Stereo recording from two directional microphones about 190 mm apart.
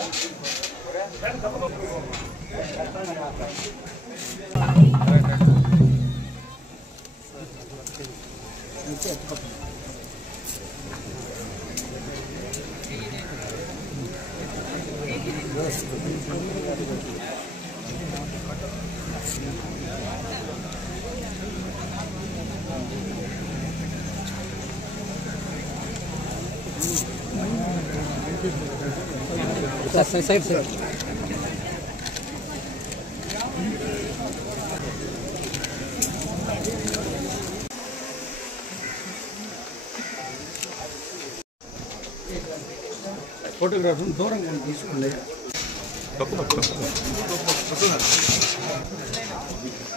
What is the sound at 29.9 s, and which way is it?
Speech, 35° left (ahead or behind).